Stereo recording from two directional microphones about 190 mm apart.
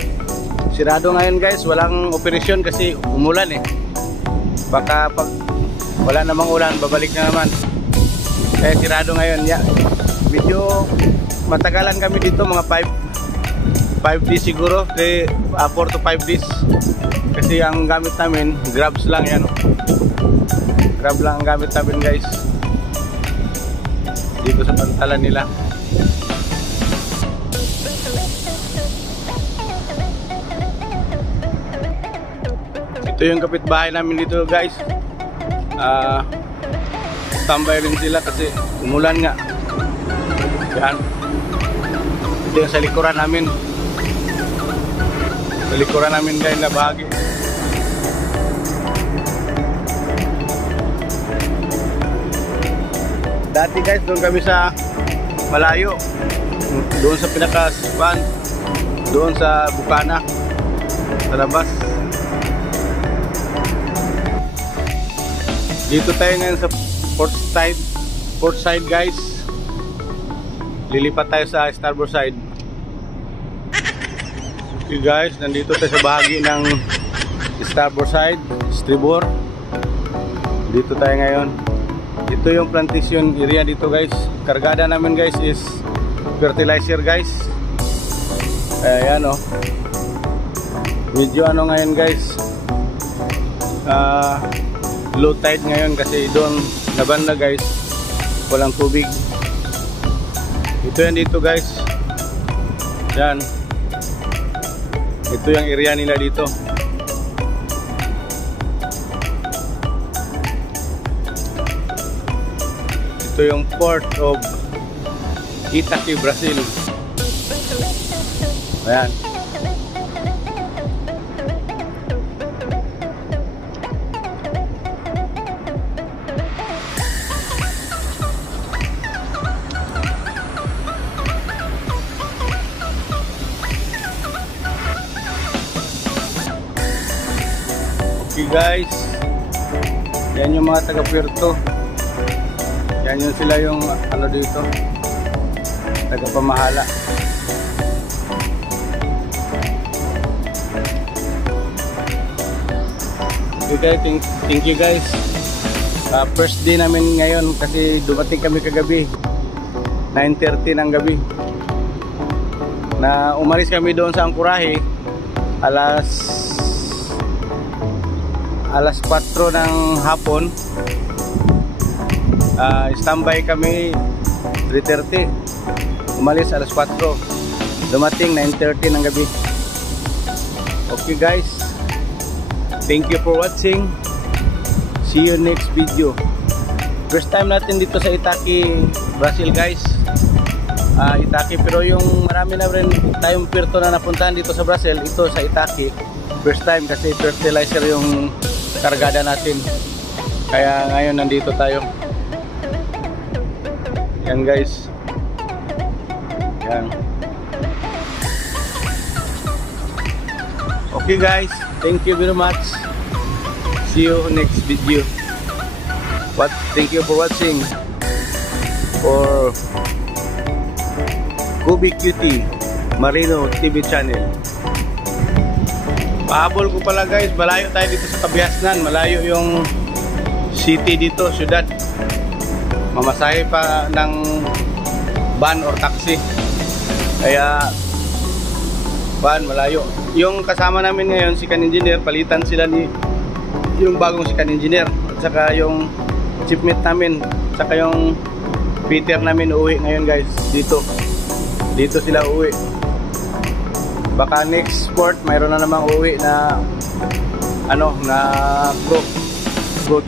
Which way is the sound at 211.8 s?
25° left (ahead or behind).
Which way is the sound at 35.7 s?
5° left (ahead or behind).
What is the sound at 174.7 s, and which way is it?
Speech, 15° left (ahead or behind).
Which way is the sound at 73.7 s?
Centre (ahead or behind).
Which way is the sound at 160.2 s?
15° left (ahead or behind).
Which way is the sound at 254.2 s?
15° left (ahead or behind).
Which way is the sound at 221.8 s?
20° left (ahead or behind).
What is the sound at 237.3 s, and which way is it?
Speech, 5° left (ahead or behind).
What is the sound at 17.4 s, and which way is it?
Speech, centre (ahead or behind).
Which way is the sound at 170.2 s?
Centre (ahead or behind).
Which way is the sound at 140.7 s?
15° left (ahead or behind).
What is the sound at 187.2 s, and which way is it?
Speech, 25° left (ahead or behind).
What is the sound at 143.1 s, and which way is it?
Speech, 15° left (ahead or behind).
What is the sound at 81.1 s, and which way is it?
Speech, 10° left (ahead or behind).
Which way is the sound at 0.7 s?
15° left (ahead or behind).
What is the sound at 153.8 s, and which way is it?
Speech, 30° left (ahead or behind).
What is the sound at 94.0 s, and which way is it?
Music, 15° right (ahead or behind).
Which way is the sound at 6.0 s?
10° left (ahead or behind).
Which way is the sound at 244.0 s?
5° left (ahead or behind).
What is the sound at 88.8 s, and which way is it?
Speech, 15° left (ahead or behind).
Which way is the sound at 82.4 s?
15° left (ahead or behind).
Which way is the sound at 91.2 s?
20° left (ahead or behind).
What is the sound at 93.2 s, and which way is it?
Music, centre (ahead or behind).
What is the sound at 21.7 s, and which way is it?
Speech, centre (ahead or behind).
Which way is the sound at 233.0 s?
Centre (ahead or behind).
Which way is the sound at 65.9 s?
Centre (ahead or behind).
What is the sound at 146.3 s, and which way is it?
Speech, 15° left (ahead or behind).